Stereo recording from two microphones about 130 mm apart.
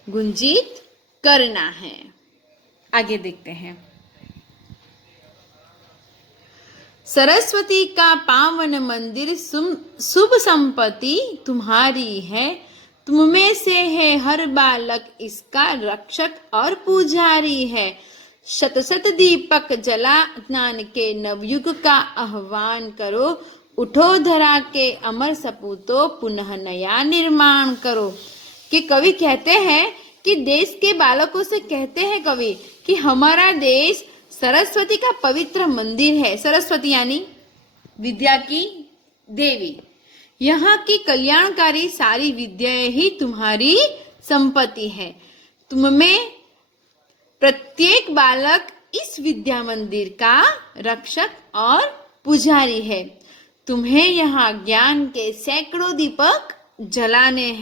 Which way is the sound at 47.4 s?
70° left (ahead or behind).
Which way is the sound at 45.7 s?
65° left (ahead or behind).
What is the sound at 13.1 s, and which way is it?
A woman's voice, 50° left (ahead or behind).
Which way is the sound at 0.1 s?
65° left (ahead or behind).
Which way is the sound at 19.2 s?
65° left (ahead or behind).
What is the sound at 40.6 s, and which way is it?
A woman's voice, 90° left.